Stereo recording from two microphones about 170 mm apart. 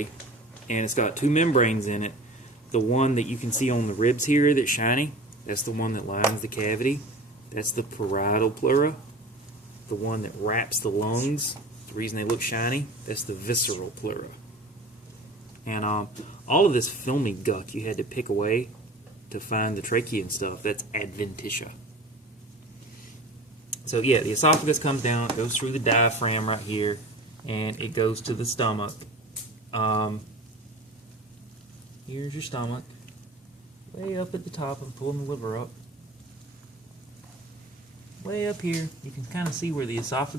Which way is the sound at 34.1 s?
30° left (ahead or behind).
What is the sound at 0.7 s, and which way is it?
Speech, 45° left (ahead or behind).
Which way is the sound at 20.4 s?
50° left (ahead or behind).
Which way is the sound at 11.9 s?
55° left (ahead or behind).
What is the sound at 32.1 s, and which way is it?
Speech, 30° left (ahead or behind).